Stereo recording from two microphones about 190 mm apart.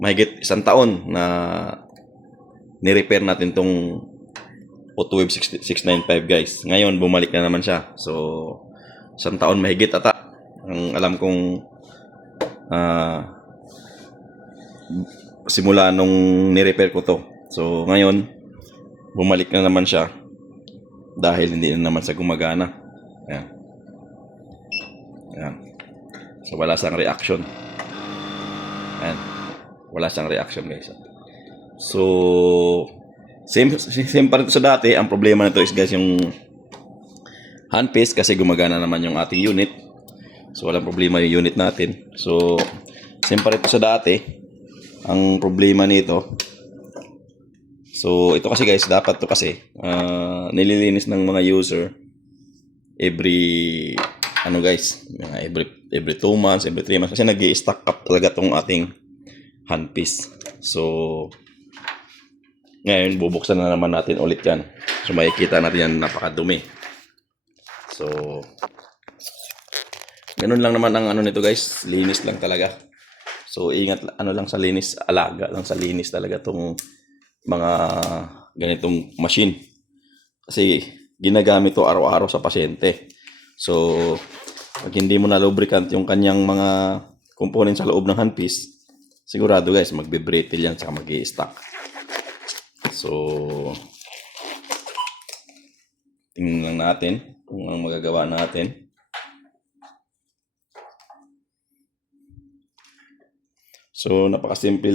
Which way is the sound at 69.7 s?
10° left (ahead or behind).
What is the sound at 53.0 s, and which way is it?
Speech, 15° left (ahead or behind).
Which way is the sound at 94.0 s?
35° left (ahead or behind).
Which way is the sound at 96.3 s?
50° left (ahead or behind).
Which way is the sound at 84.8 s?
20° left (ahead or behind).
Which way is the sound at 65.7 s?
15° left (ahead or behind).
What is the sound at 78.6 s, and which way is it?
Speech, 35° left (ahead or behind).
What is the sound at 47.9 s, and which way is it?
Speech, 10° left (ahead or behind).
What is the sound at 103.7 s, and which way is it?
Speech, 50° left (ahead or behind).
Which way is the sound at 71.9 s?
25° left (ahead or behind).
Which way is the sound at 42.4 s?
5° left (ahead or behind).